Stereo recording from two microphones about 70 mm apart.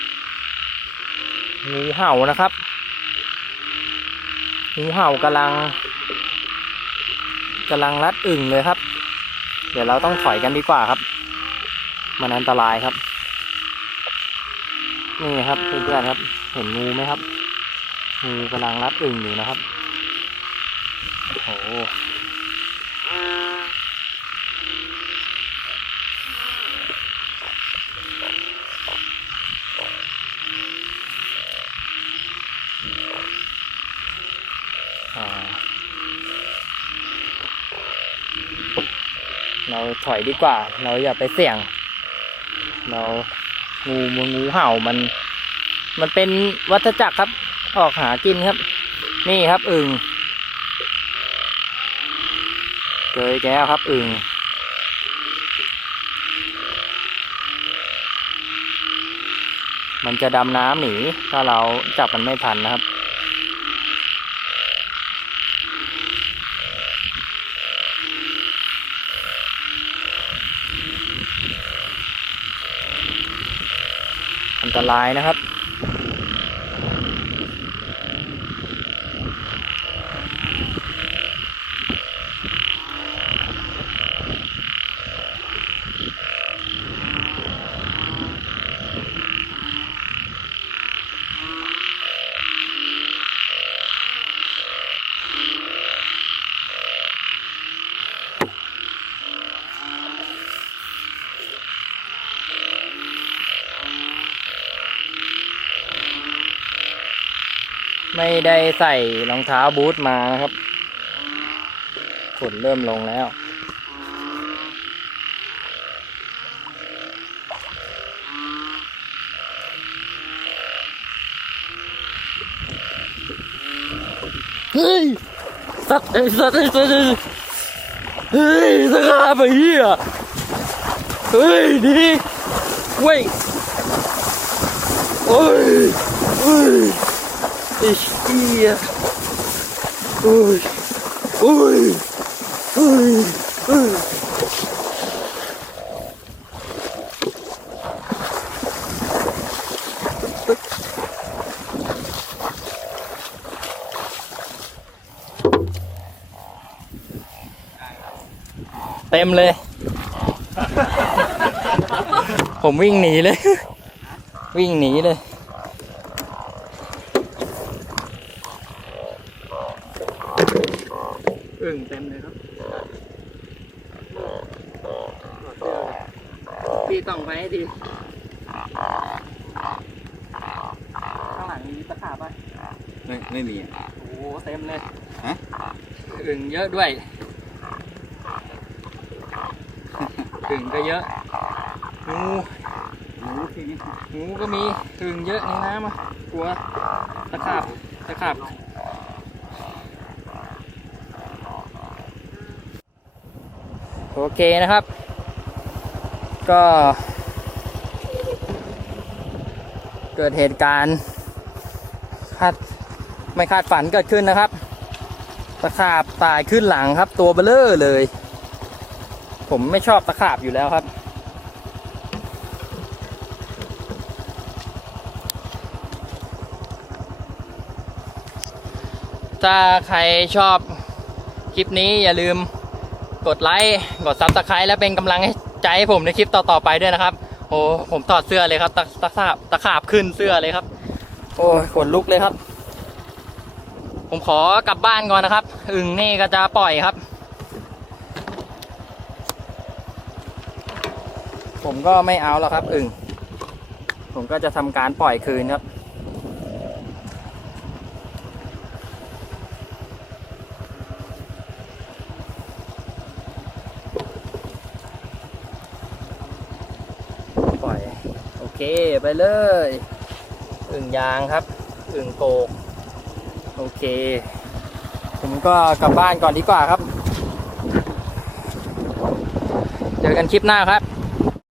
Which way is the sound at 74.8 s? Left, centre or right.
Centre.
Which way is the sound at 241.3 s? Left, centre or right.
Left.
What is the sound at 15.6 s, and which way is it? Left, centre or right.
Speech, left.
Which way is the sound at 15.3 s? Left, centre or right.
Centre.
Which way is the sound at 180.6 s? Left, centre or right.
Centre.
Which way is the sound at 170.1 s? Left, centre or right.
Centre.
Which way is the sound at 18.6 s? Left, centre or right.
Centre.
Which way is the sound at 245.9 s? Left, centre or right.
Centre.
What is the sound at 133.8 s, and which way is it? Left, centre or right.
Boat, left.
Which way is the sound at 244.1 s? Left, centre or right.
Centre.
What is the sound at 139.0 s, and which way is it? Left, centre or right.
Boat, left.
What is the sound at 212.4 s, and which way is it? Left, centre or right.
Speech, left.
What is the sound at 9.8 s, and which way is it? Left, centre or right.
Frog, left.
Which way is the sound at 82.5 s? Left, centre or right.
Right.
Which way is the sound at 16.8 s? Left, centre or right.
Left.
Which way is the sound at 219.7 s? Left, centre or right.
Left.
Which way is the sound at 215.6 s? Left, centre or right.
Left.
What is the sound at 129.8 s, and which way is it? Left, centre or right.
Speech, centre.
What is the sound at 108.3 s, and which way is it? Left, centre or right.
Speech, centre.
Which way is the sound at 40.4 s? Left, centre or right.
Left.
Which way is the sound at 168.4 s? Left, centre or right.
Centre.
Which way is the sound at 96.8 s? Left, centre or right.
Centre.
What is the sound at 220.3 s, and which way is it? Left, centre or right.
Speech, left.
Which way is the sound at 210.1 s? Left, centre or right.
Left.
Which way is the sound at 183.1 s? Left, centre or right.
Left.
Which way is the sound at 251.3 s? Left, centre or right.
Left.